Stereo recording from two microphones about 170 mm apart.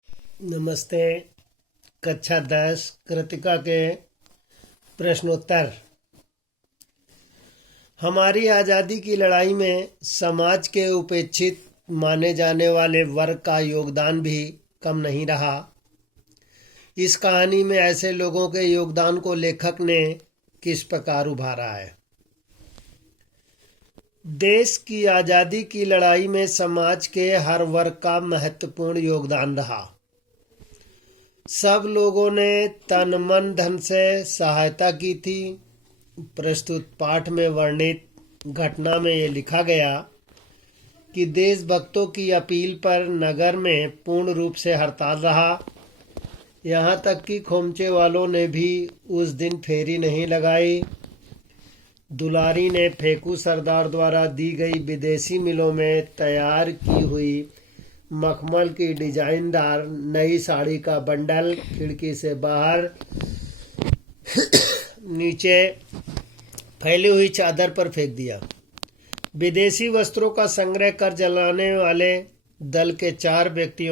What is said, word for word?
नमस्ते। कक्षा दस कृतिका के प्रश्नोत्तर। हमारी आज़ादी की लड़ाई में समाज के उपेक्षित माने जाने वाले वर्ग का योगदान भी कम नहीं रहा। इस कहानी में ऐसे लोगों के योगदान को लेखक ने किस प्रकार उभारा है। देश की आज़ादी की लड़ाई में समाज के हर वर्ग का महत्वपूर्ण योगदान रहा। सब लोगों ने तन मन धन से सहायता की थी। प्रस्तुत पाठ में वर्णित घटना में ये लिखा गया कि देशभक्तों की अपील पर नगर में पूर्ण रूप से हड़ताल रहा। यहाँ तक कि खोमचे वालों ने भी उस दिन फेरी नहीं लगाई। दुलारी ने फेकू सरदार द्वारा दी गई विदेशी मिलों में तैयार की हुई मखमल की डिजाइनदार नई साड़ी का बंडल खिड़की से बाहर नीचे फैली हुई चादर पर फेंक दिया। विदेशी वस्त्रों का संग्रह कर जलाने वाले दल के चार व्यक्तियों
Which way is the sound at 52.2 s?
55° right (ahead or behind).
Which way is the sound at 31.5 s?
55° right (ahead or behind).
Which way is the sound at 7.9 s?
60° right (ahead or behind).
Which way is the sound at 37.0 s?
55° right (ahead or behind).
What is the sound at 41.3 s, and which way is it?
Speech, 55° right (ahead or behind).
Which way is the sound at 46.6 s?
60° right (ahead or behind).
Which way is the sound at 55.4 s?
60° right (ahead or behind).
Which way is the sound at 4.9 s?
60° right (ahead or behind).